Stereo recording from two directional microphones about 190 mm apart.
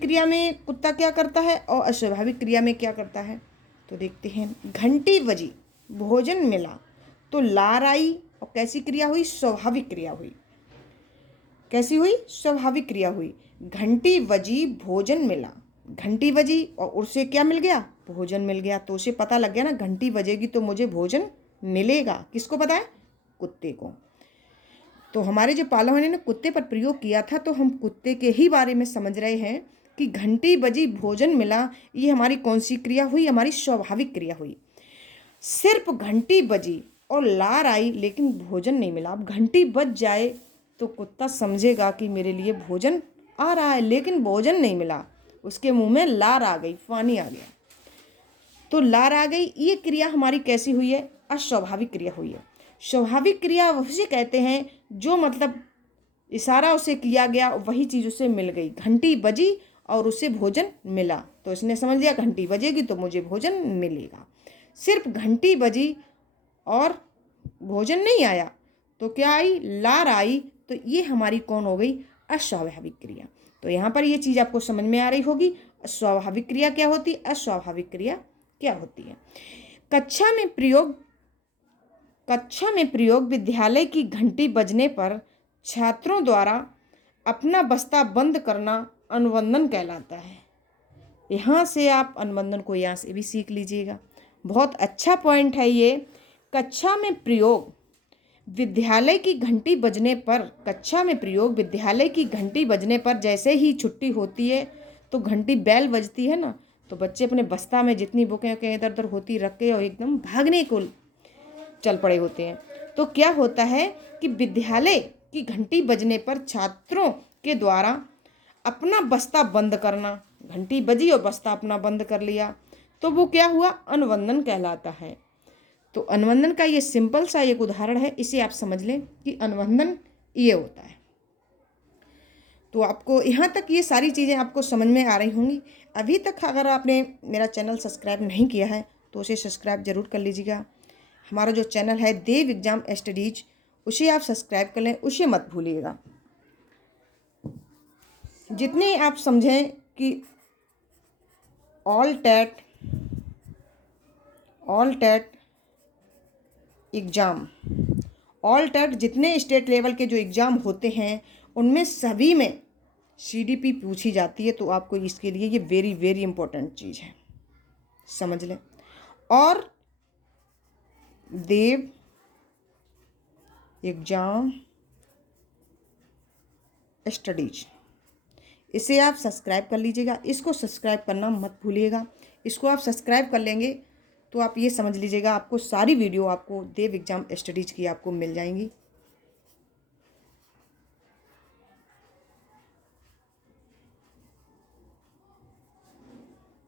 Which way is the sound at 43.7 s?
35° left (ahead or behind).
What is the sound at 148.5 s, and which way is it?
A woman's voice, 35° left (ahead or behind).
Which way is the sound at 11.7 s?
30° left (ahead or behind).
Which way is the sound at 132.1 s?
45° left (ahead or behind).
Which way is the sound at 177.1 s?
35° left (ahead or behind).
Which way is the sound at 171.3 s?
35° left (ahead or behind).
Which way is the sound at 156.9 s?
35° left (ahead or behind).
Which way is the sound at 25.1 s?
40° left (ahead or behind).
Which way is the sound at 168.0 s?
35° left (ahead or behind).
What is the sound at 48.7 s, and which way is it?
A woman's voice, 40° left (ahead or behind).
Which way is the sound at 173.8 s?
35° left (ahead or behind).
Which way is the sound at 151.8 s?
35° left (ahead or behind).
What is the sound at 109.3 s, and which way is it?
A woman's voice, 40° left (ahead or behind).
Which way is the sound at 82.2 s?
35° left (ahead or behind).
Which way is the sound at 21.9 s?
40° left (ahead or behind).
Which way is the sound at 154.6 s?
35° left (ahead or behind).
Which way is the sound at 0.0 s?
35° left (ahead or behind).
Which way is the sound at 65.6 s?
40° left (ahead or behind).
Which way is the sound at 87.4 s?
35° left (ahead or behind).